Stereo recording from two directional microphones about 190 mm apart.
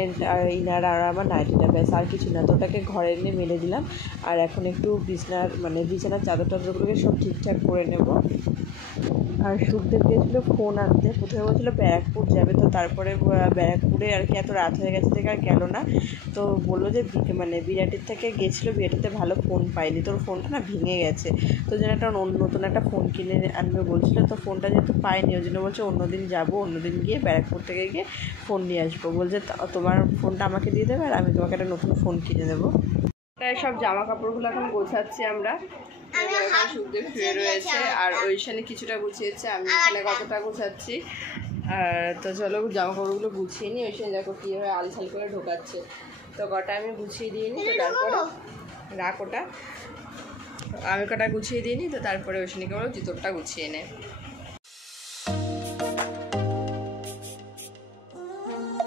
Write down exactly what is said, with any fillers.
Inner আর আমার নাইটিটা, ব্যাস আর কিছু না। তো ওটাকে ঘরে এনে মেলে দিলাম। আর এখন একটু বিছনার মানে বিছানার চাদর টাদরগুলোকে সব ঠিকঠাক করে নেব। আর সুখদেব গিয়েছিলো ফোন আনতে, প্রথমে বলছিল ব্যারাকপুর যাবে, তো তারপরে ব্যারাকপুরে আর কি এত রাত হয়ে গেছে থেকে আর গেল না। তো বললো যে মানে বিরাটির থেকে গেছিলো, বিরাটিতে ভালো ফোন পাইনি, তোর ফোনটা না ভেঙে গেছে, তো যেন একটা নতুন একটা ফোন কিনে আনবে বলছিলো। তো ফোনটা যেহেতু পাইনি ওই জন্য বলছে অন্যদিন যাবো, অন্যদিন গিয়ে ব্যারাকপুর থেকে গিয়ে ফোন নিয়ে আসবো। বলছে তোমার ফোনটা আমাকে দিয়ে দেবে আর আমি তোমাকে একটা নতুন ফোন কিনে দেবো। তাই সব জামা কাপড়গুলো এখন গোছাচ্ছি আমরা। সুখদেব শুয়ে রয়েছে আর ওইখানে কিছুটা গুছিয়েছে, আমি এখানে কতটা গুছাচ্ছি। আর তো চলো জামা কাপড়গুলো গুছিয়ে নিই। ওইখানে দেখো কীভাবে আলছাল করে ঢোকাচ্ছে, তো কটা আমি গুছিয়ে দিয়ে নিই, তো তারপরে রাখ ওটা, আমি কটা গুছিয়ে দিয়ে নিই, তো তারপরে ওইখানে কেবল জুতোরটা গুছিয়ে নেয়।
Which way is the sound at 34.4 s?
15° left (ahead or behind).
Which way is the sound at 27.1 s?
10° left (ahead or behind).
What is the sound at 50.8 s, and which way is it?
Speech, centre (ahead or behind).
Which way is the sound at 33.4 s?
5° left (ahead or behind).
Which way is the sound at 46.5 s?
10° right (ahead or behind).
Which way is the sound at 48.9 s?
Centre (ahead or behind).